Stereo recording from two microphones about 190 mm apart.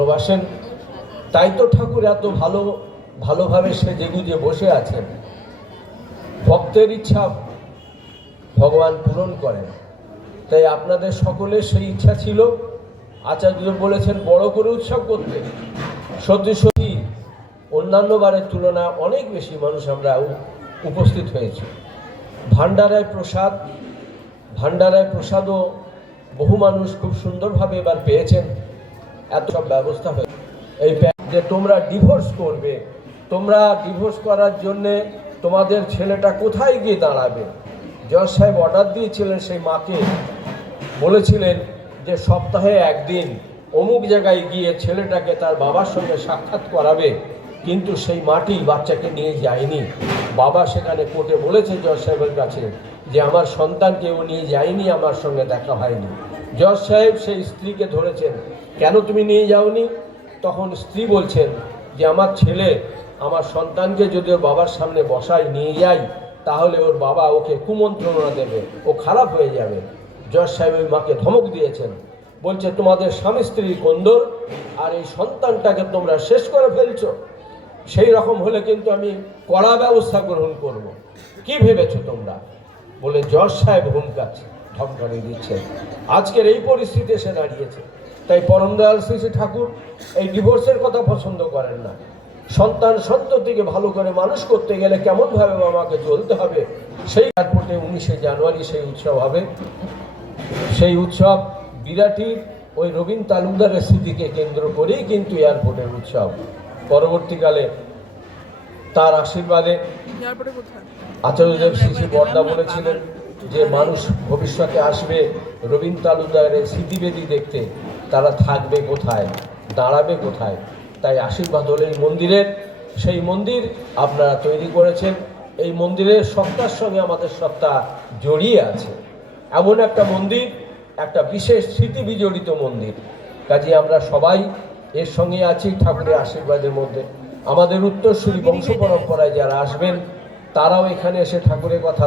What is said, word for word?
ভালোবাসেন, তাই তো ঠাকুর এত ভালো ভালোভাবে সেজে গুজে বসে আছেন। ভক্তের ইচ্ছা ভগবান পূরণ করেন, তাই আপনাদের সকলের সেই ইচ্ছা ছিল। আচার্য বলেছেন বড় করে উৎসব করতে। সত্যি সত্যি অন্যান্য বারের তুলনায় অনেক বেশি মানুষ আমরা উপস্থিত হয়েছি। ভান্ডারায় প্রসাদ ভান্ডারায় প্রসাদও বহু মানুষ খুব সুন্দরভাবে এবার পেয়েছেন। এত সব ব্যবস্থা হয়েছে। এই যে তোমরা ডিভোর্স করবে, তোমরা ডিভোর্স করার জন্যে তোমাদের ছেলেটা কোথায় গিয়ে দাঁড়াবে? জজ সাহেব অর্ডার দিয়েছিলেন, সেই মাকে বলেছিলেন যে সপ্তাহে একদিন অমুক জায়গায় গিয়ে ছেলেটাকে তার বাবার সঙ্গে সাক্ষাৎ করাবে, কিন্তু সেই মাটি বাচ্চাকে নিয়ে যায়নি। বাবা সেখানে কোর্টে বলেছে জজ সাহেবের কাছে যে আমার সন্তানকে ও নিয়ে যায়নি, আমার সঙ্গে দেখা হয়নি। জজ সাহেব সেই স্ত্রীকে ধরেছেন, কেন তুমি নিয়ে যাওনি? তখন স্ত্রী বলছেন যে আমার ছেলে আমার সন্তানকে যদি ওর বাবার সামনে বসায় নিয়ে যায়, তাহলে ওর বাবা ওকে কুমন্ত্রণা দেবে, ও খারাপ হয়ে যাবে। জজ সাহেব ওই মাকে ধমক দিয়েছেন, বলছে তোমাদের স্বামী স্ত্রীর কন্দল, আর এই সন্তানটাকে তোমরা শেষ করে ফেলছো। সেই রকম হলে কিন্তু আমি কড়া ব্যবস্থা গ্রহণ করব। কি ভেবেছো তোমরা? বলে জজ সাহেব হুমকাচ্ছে, ধমকানি দিচ্ছে। আজকের এই পরিস্থিতি এসে দাঁড়িয়েছে। তাই পরমদয়াল শ্রী শ্রী ঠাকুর এই ডিভোর্সের কথা পছন্দ করেন না। সন্তান সন্ততিকে ভালো করে মানুষ করতে গেলে কেমনভাবে আমাকে চলতে হবে, সেই এয়ারপোর্টে উনিশে জানুয়ারি সেই উৎসব হবে। সেই উৎসব বিরাটির ওই রবীন্দ্র তালুকদারের স্মৃতিকে কেন্দ্র করেই কিন্তু এয়ারপোর্টের উৎসব। পরবর্তীকালে তার আশীর্বাদে আচার্যদেব শ্রী শ্রী বর্দা বলেছিলেন যে মানুষ ভবিষ্যতে আসবে রবীন্দ্র তালুকদারের স্মৃতিবেদী দেখতে, তারা থাকবে কোথায়, দাঁড়াবে কোথায়? তাই আশীর্বাদ হল এই মন্দিরের। সেই মন্দির আপনারা তৈরি করেছেন। এই মন্দিরের সত্তার সঙ্গে আমাদের সত্তা জড়িয়ে আছে। এমন একটা মন্দির, একটা বিশেষ স্মৃতি বিজড়িত মন্দির। কাজে আমরা সবাই এর সঙ্গে আছি ঠাকুরের আশীর্বাদের মধ্যে। আমাদের উত্তরসূরি বংশ পরম্পরায় যারা আসবেন, তারাও এখানে এসে ঠাকুরের কথা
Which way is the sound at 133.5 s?
25° right (ahead or behind).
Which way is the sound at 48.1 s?
30° right (ahead or behind).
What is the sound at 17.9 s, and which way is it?
A man's voice, 30° right (ahead or behind).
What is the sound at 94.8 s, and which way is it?
A man's voice, 25° right (ahead or behind).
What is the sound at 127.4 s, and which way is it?
A man's voice, 25° right (ahead or behind).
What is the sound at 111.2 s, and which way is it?
A man's voice, 25° right (ahead or behind).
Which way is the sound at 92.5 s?
25° right (ahead or behind).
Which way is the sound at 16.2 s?
25° right (ahead or behind).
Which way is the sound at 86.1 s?
35° right (ahead or behind).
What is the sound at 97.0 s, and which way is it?
A man's voice, 25° right (ahead or behind).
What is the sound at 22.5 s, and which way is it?
A man's voice, 30° right (ahead or behind).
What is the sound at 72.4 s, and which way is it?
A man's voice, 30° right (ahead or behind).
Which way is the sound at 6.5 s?
25° right (ahead or behind).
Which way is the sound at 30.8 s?
30° right (ahead or behind).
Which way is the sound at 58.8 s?
50° right (ahead or behind).